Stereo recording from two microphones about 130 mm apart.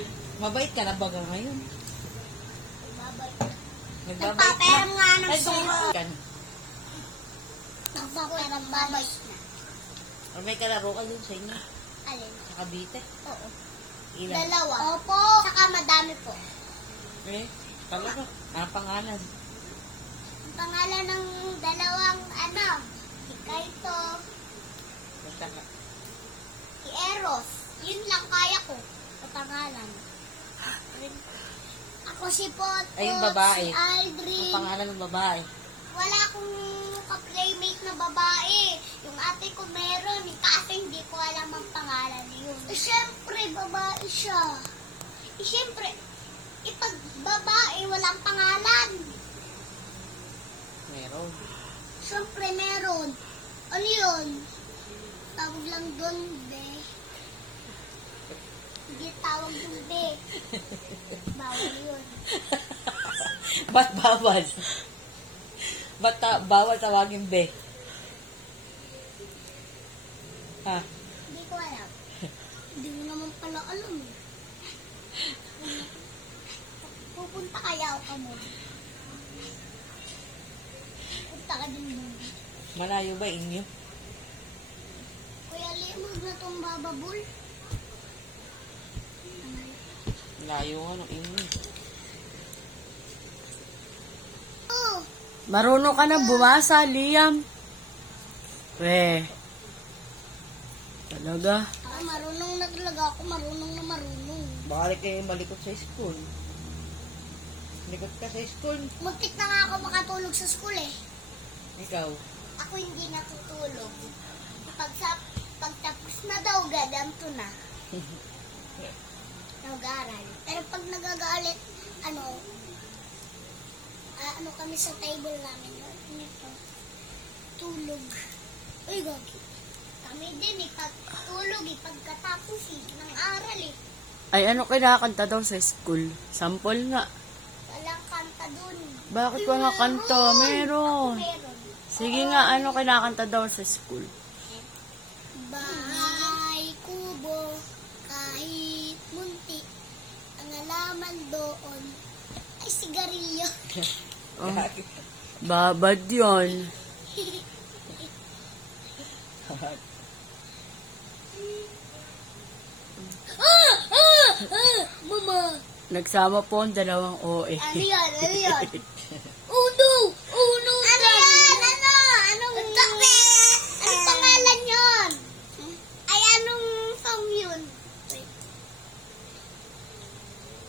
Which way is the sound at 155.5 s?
15° right (ahead or behind).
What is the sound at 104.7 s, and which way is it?
Speech, 55° left (ahead or behind).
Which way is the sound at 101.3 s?
20° right (ahead or behind).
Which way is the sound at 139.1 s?
15° right (ahead or behind).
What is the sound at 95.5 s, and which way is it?
A woman's voice, 25° right (ahead or behind).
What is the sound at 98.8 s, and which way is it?
Speech, 15° right (ahead or behind).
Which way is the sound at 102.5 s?
15° right (ahead or behind).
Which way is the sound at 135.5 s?
20° right (ahead or behind).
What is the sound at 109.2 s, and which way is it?
Speech, centre (ahead or behind).